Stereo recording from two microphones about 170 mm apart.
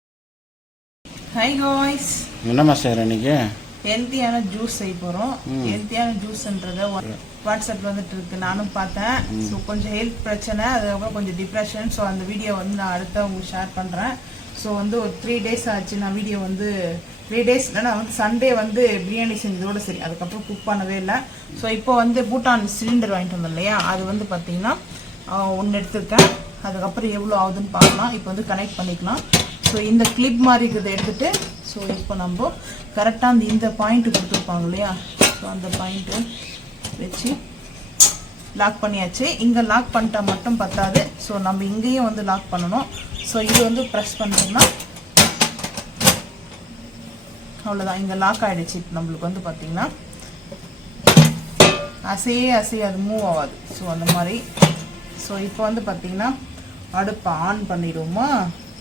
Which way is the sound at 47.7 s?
15° right (ahead or behind).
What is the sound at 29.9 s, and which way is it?
Speech, 25° right (ahead or behind).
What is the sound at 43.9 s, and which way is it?
Speech, 25° right (ahead or behind).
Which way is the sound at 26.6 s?
20° right (ahead or behind).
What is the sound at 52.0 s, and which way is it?
A woman's voice, 15° right (ahead or behind).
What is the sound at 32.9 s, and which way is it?
Speech, 20° right (ahead or behind).